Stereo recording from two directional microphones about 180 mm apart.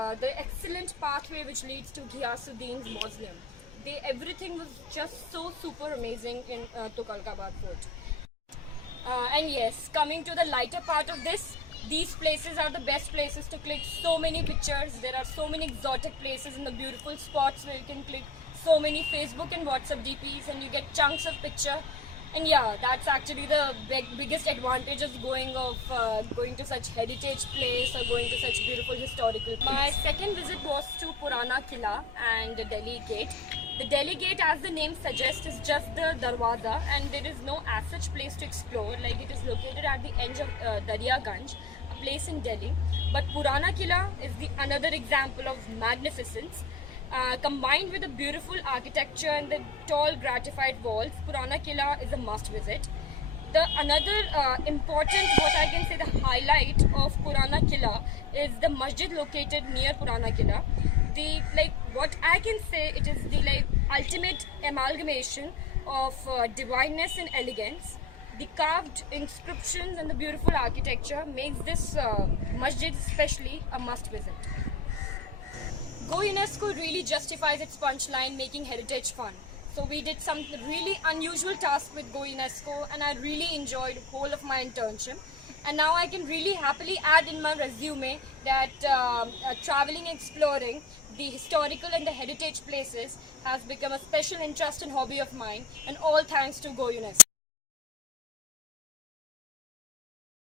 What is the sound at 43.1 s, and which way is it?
A woman's voice, 20° right (ahead or behind).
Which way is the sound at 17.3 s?
15° right (ahead or behind).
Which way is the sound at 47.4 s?
20° right (ahead or behind).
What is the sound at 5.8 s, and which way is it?
A woman's voice, 15° right (ahead or behind).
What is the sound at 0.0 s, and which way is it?
A woman's voice, 15° right (ahead or behind).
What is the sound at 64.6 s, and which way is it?
A woman's voice, 20° right (ahead or behind).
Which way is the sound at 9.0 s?
20° right (ahead or behind).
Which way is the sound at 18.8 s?
20° right (ahead or behind).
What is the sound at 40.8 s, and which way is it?
A woman's voice, 20° right (ahead or behind).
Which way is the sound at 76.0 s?
25° right (ahead or behind).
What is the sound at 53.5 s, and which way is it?
A woman's voice, 20° right (ahead or behind).